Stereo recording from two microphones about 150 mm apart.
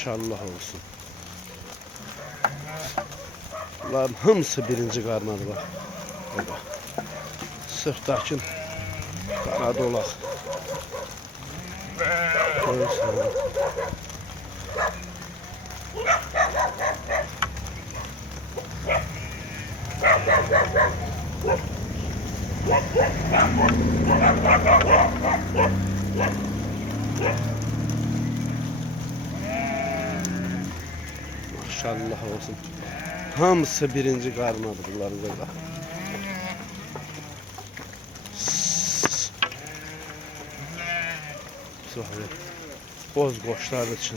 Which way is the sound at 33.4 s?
5° left (ahead or behind).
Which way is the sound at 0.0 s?
5° left (ahead or behind).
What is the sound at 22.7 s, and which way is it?
Dog, 90° left.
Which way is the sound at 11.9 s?
30° right (ahead or behind).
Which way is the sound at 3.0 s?
45° right (ahead or behind).